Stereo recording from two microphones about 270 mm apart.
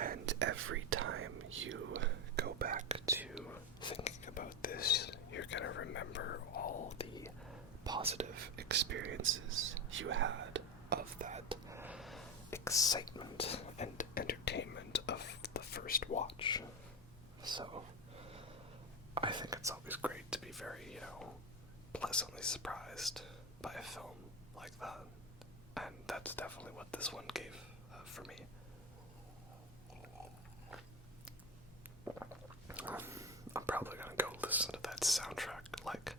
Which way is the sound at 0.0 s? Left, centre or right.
Right.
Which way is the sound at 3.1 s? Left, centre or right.
Centre.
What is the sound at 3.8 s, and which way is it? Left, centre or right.
Whispering, centre.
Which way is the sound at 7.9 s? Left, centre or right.
Centre.